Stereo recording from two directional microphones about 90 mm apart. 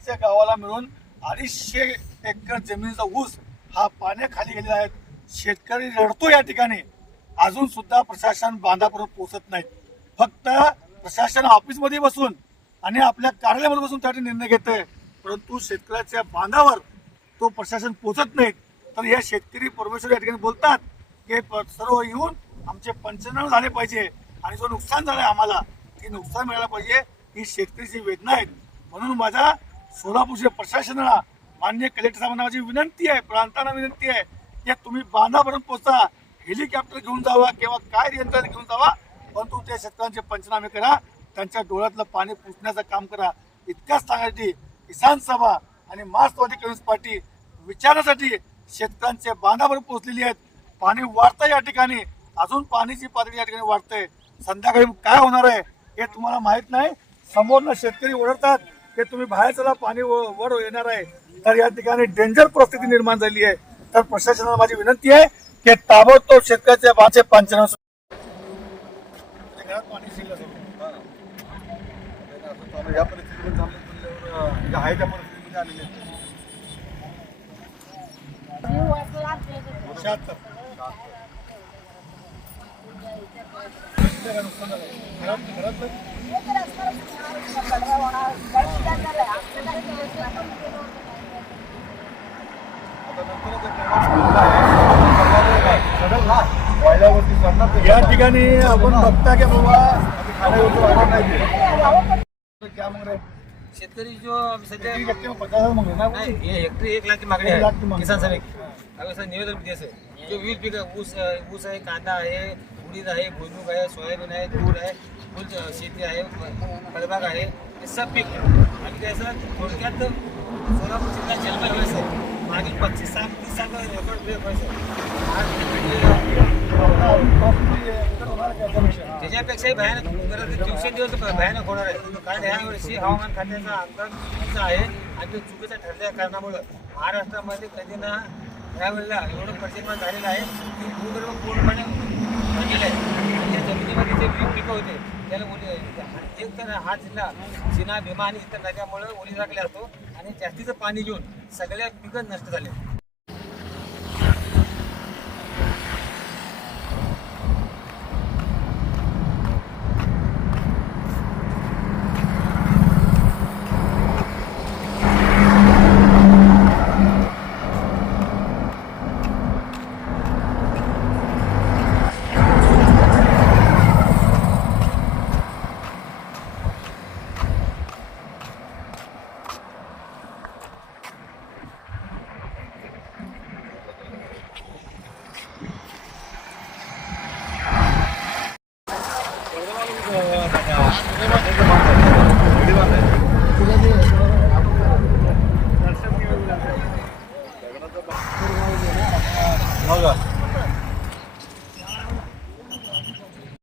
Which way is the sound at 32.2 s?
40° left (ahead or behind).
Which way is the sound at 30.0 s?
20° left (ahead or behind).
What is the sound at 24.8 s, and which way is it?
Speech, centre (ahead or behind).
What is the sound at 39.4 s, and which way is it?
Speech, centre (ahead or behind).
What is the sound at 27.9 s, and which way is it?
A man's voice, 35° left (ahead or behind).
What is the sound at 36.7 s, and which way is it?
Speech, centre (ahead or behind).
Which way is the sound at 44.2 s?
Centre (ahead or behind).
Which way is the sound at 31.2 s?
40° left (ahead or behind).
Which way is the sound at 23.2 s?
5° right (ahead or behind).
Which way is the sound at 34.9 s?
10° right (ahead or behind).